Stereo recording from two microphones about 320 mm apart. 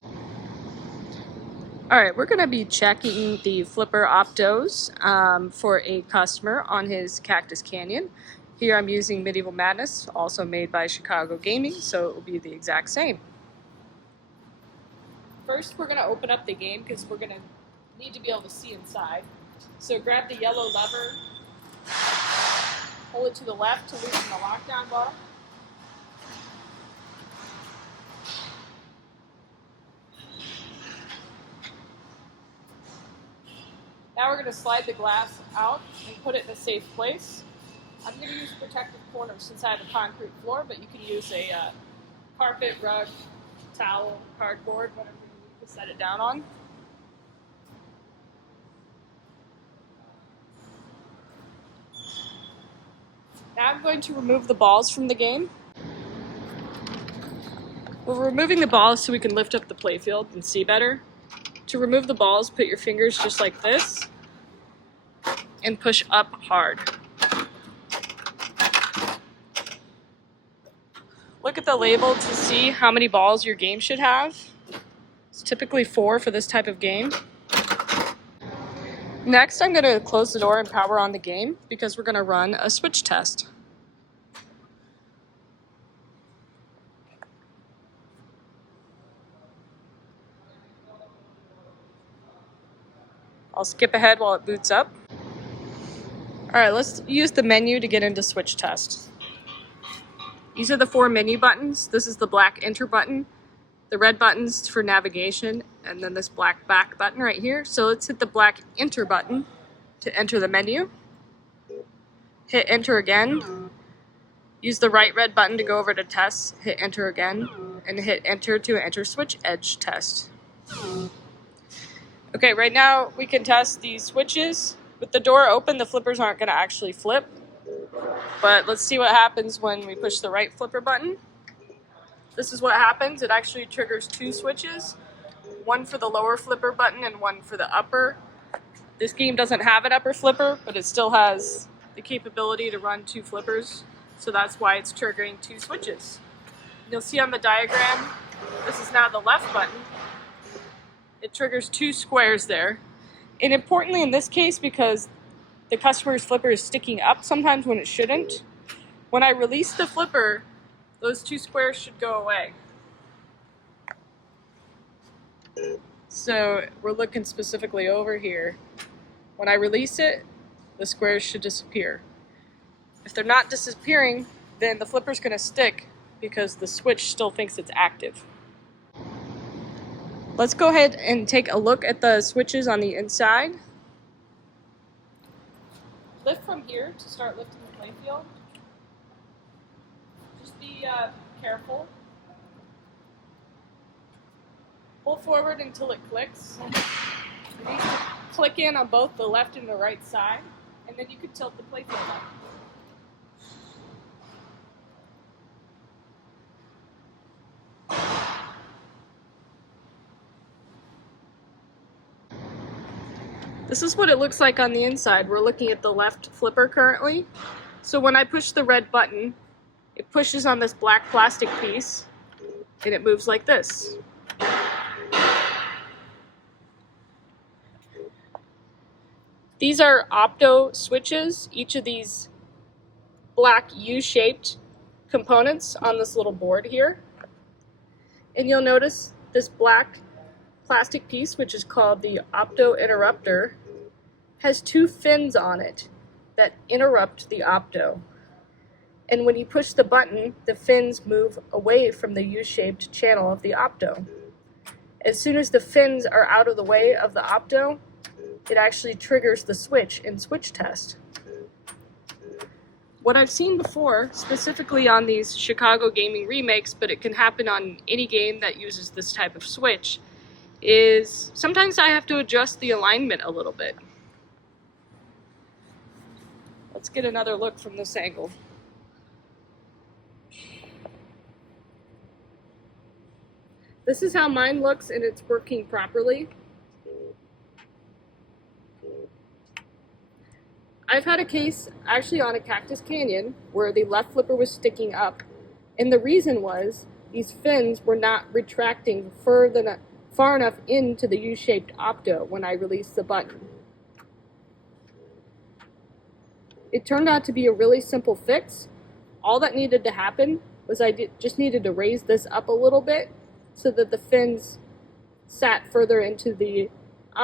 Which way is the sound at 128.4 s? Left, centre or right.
Centre.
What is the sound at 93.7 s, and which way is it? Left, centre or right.
Speech, centre.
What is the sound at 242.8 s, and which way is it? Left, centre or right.
A woman's voice, left.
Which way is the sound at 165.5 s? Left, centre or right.
Left.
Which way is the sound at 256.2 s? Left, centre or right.
Centre.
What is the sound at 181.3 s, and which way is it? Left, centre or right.
A woman's voice, centre.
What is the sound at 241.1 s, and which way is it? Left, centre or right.
A woman's voice, centre.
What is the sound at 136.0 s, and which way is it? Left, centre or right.
A woman's voice, centre.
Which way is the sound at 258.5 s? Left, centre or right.
Centre.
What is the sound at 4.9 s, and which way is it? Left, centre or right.
A woman's voice, centre.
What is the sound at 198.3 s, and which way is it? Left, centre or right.
A woman's voice, right.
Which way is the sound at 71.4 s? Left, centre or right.
Centre.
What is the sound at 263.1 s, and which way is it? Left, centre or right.
A woman's voice, centre.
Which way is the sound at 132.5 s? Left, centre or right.
Centre.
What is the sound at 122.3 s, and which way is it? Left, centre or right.
A woman's voice, centre.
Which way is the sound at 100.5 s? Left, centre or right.
Centre.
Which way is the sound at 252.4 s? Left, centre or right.
Centre.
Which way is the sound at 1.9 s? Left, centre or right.
Centre.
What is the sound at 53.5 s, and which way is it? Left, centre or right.
Speech, right.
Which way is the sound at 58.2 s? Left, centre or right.
Centre.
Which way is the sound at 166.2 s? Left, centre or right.
Centre.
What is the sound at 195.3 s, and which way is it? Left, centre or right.
A woman's voice, right.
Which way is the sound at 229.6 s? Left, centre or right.
Centre.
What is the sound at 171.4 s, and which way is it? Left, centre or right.
Speech, centre.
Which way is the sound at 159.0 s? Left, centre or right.
Centre.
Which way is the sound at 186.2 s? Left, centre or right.
Right.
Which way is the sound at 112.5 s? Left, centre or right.
Centre.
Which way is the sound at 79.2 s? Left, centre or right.
Centre.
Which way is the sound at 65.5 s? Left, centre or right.
Centre.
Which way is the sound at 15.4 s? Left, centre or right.
Centre.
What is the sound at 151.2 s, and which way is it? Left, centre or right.
A woman's voice, centre.